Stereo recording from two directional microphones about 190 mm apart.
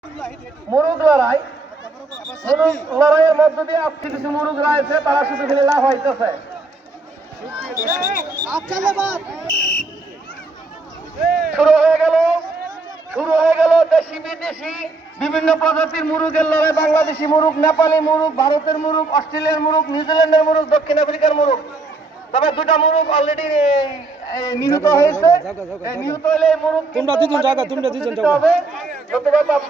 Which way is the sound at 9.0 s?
15° right (ahead or behind).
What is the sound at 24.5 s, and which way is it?
A man's voice, 15° left (ahead or behind).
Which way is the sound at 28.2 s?
5° right (ahead or behind).